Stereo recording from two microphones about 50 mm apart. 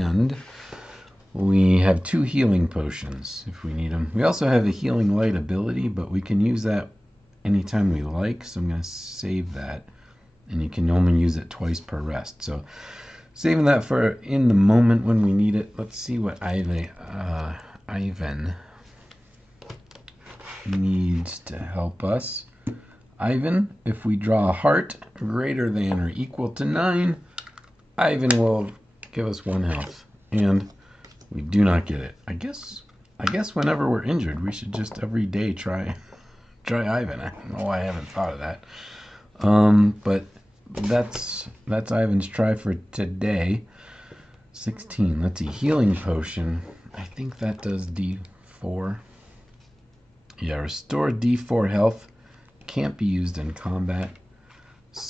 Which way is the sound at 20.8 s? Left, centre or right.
Right.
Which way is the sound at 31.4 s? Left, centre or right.
Centre.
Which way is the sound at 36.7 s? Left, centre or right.
Centre.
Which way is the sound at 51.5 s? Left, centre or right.
Right.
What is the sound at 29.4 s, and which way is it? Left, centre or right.
Speech, right.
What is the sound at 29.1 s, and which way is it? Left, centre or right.
Speech, centre.